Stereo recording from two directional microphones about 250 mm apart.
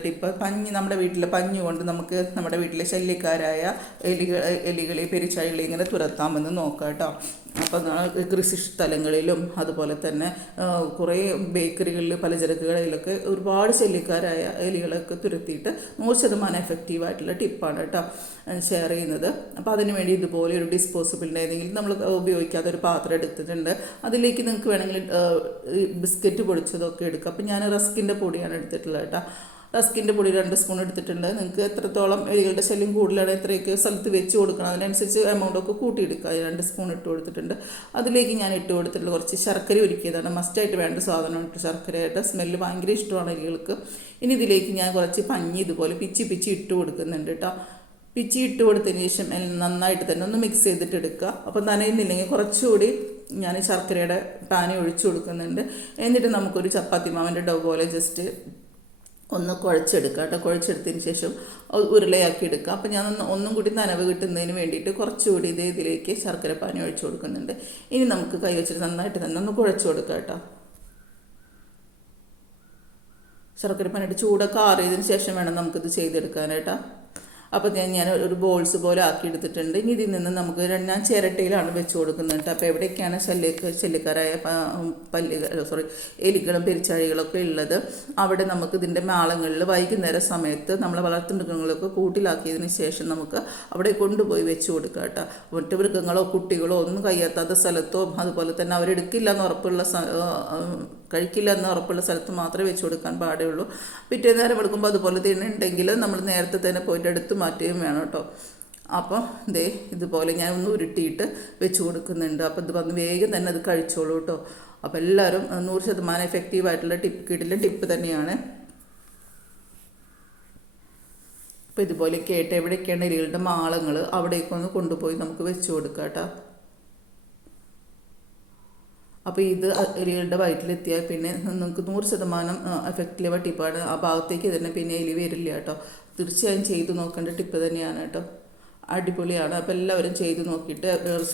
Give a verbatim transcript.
ഇപ്പോൾ പഞ്ഞി നമ്മുടെ വീട്ടിൽ പഞ്ഞി കൊണ്ട് നമുക്ക് നമ്മുടെ വീട്ടിലെ ശല്യക്കാരായ എലികൾ എലികളെ പെരിച്ചാഴികളെ ഇങ്ങനെ തുരത്താമെന്ന് നോക്കാം കേട്ടോ. അപ്പം കൃഷി സ്ഥലങ്ങളിലും അതുപോലെ തന്നെ കുറേ ബേക്കറികളിൽ പലചരക്ക് കടയിലൊക്കെ ഒരുപാട് ശല്യക്കാരായ എലികളൊക്കെ തുരത്തിയിട്ട് നൂറ് ശതമാനം എഫക്റ്റീവായിട്ടുള്ള ടിപ്പാണ് കേട്ടോ ഷെയർ ചെയ്യുന്നത്. അപ്പോൾ അതിന് വേണ്ടി ഇതുപോലെ ഒരു ഡിസ്പോസിബിളിൻ്റെ ഏതെങ്കിലും നമ്മൾ ഉപയോഗിക്കാത്ത ഒരു പാത്രം എടുത്തിട്ടുണ്ട്. അതിലേക്ക് നിങ്ങൾക്ക് വേണമെങ്കിൽ ബിസ്ക്കറ്റ് പൊടിച്ചതൊക്കെ എടുക്കുക. അപ്പം ഞാൻ റസ്കിൻ്റെ പൊടിയാണ് എടുത്തിട്ടുള്ളത് കേട്ടോ. റസ്കിൻ്റെ പൊടി രണ്ട് സ്പൂൺ എടുത്തിട്ടുണ്ട്. നിങ്ങൾക്ക് എത്രത്തോളം എലികളുടെ ശല്യം കൂടുതലാണ് എത്രയൊക്കെ സ്ഥലത്ത് വെച്ച് കൊടുക്കണം അതിനനുസരിച്ച് എമൗണ്ടൊക്കെ കൂട്ടിയെടുക്കുക. രണ്ട് സ്പൂൺ ഇട്ട് കൊടുത്തിട്ടുണ്ട്. അതിലേക്ക് ഞാൻ ഇട്ട് കൊടുത്തിട്ടുള്ള കുറച്ച് ശർക്കര ഒരുക്കിയതാണ്. മസ്റ്റായിട്ട് വേണ്ട സാധനമായിട്ട് ശർക്കരയായിട്ട് സ്മെല്ല് ഭയങ്കര ഇഷ്ടമാണ് എലികൾക്ക്. ഇനി ഇതിലേക്ക് ഞാൻ കുറച്ച് പഞ്ഞി ഇതുപോലെ പിച്ചി പിച്ചി ഇട്ട് കൊടുക്കുന്നുണ്ട് കേട്ടോ. പിച്ചി ഇട്ട് കൊടുത്തതിന് ശേഷം നന്നായിട്ട് തന്നെ ഒന്ന് മിക്സ് ചെയ്തിട്ട് എടുക്കുക. അപ്പോൾ നനയുന്നില്ലെങ്കിൽ കുറച്ചുകൂടി ഞാൻ ശർക്കരയുടെ പാനി ഒഴിച്ചു കൊടുക്കുന്നുണ്ട്. എന്നിട്ട് നമുക്കൊരു ചപ്പാത്തി മാവിൻ്റെ ഡോ പോലെ ജസ്റ്റ് ഒന്ന് കുഴച്ചെടുക്കുക കേട്ടോ. കുഴച്ചെടുത്തതിന് ശേഷം ഉരുളയാക്കി എടുക്കുക. അപ്പോൾ ഞാൻ ഒന്നും കൂടി നനവ് കിട്ടുന്നതിന് വേണ്ടിയിട്ട് കുറച്ചുകൂടി ഇതേ ഇതിലേക്ക് ശർക്കര പാനി ഒഴിച്ചു കൊടുക്കുന്നുണ്ട്. ഇനി നമുക്ക് കൈ വെച്ചിട്ട് നന്നായിട്ട് തന്നെ ഒന്ന് കുഴച്ച് കൊടുക്കുക കേട്ടോ. ശർക്കര പാനിയിട്ട് ചൂടൊക്കെ ആറിയതിന് ശേഷം വേണം നമുക്കിത് ചെയ്തെടുക്കാനായിട്ടാ. അപ്പോൾ ഞാൻ ഞാൻ ഒരു ബോൾസ് പോലെ ആക്കി എടുത്തിട്ടുണ്ട്. ഇനി ഇതിൽ നിന്ന് നമുക്ക് ഞാൻ ചിരട്ടയിലാണ് വെച്ച് കൊടുക്കുന്നുണ്ട്. അപ്പോൾ എവിടെയൊക്കെയാണ് ശല്യ ശല്യക്കാരായ പല്ലി സോറി എലികളും പെരിച്ചാഴികളൊക്കെ ഉള്ളത് അവിടെ നമുക്ക് ഇതിൻ്റെ മാളങ്ങളിൽ വൈകുന്നേര സമയത്ത് നമ്മളെ വളർത്തുമൃഗങ്ങളൊക്കെ കൂട്ടിലാക്കിയതിന് ശേഷം നമുക്ക് അവിടെ കൊണ്ടുപോയി വെച്ച് കൊടുക്കുക കേട്ടോ. മറ്റു മൃഗങ്ങളോ കുട്ടികളോ ഒന്നും കഴിയാത്ത സ്ഥലത്തോ അതുപോലെ തന്നെ അവരെടുക്കില്ല എന്ന് ഉറപ്പുള്ള കഴിക്കില്ല എന്ന് ഉറപ്പുള്ള സ്ഥലത്ത് മാത്രമേ വെച്ച് കൊടുക്കാൻ പാടുള്ളൂ. പിറ്റേ നേരം എടുക്കുമ്പോൾ അതുപോലെ തന്നെ ഉണ്ടെങ്കിൽ നമ്മൾ നേരത്തെ തന്നെ പോയിട്ട് എടുത്ത് മാറ്റുകയും വേണം കേട്ടോ. അപ്പം ദേ ഇതുപോലെ ഞാൻ ഒന്ന് ഉരുട്ടിയിട്ട് വെച്ച് കൊടുക്കുന്നുണ്ട്. അപ്പോൾ ഇത് വന്ന് വേഗം തന്നെ അത് കഴിച്ചോളൂ കേട്ടോ. അപ്പോൾ എല്ലാവരും നൂറ് ശതമാനം എഫക്റ്റീവായിട്ടുള്ള ടിപ്പ് കിട്ടില്ല ടിപ്പ് തന്നെയാണ്. അപ്പോൾ ഇതുപോലെ കേട്ട് എവിടെയൊക്കെയാണ് എലികളുടെ മാളങ്ങൾ അവിടേക്കൊന്ന് കൊണ്ടുപോയി നമുക്ക് വെച്ച് കൊടുക്കാം കേട്ടോ. അപ്പോൾ ഇത് എലികളുടെ വയറ്റിലെത്തിയാൽ പിന്നെ നിങ്ങൾക്ക് നൂറ് ശതമാനം എഫക്റ്റീവ് ടിപ്പാണ്. ആ ഭാഗത്തേക്ക് തന്നെ പിന്നെ എലി വരില്ല കേട്ടോ. തീർച്ചയായും ചെയ്ത് നോക്കേണ്ട ടിപ്പ് തന്നെയാണ് കേട്ടോ. അടിപൊളിയാണ്. അപ്പോൾ എല്ലാവരും ചെയ്ത് നോക്കിയിട്ട്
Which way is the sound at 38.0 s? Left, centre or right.
Centre.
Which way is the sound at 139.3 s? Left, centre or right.
Right.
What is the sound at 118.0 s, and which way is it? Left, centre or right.
Speech, centre.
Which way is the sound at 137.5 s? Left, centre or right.
Right.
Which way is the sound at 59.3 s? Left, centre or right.
Centre.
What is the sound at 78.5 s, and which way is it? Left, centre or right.
Speech, centre.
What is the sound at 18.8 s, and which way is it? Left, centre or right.
Speech, centre.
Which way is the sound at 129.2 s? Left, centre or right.
Centre.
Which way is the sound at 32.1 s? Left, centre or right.
Centre.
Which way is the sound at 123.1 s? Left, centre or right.
Centre.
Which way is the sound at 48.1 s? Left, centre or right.
Centre.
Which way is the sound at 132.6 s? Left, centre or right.
Centre.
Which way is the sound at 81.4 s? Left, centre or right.
Centre.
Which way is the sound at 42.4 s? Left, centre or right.
Centre.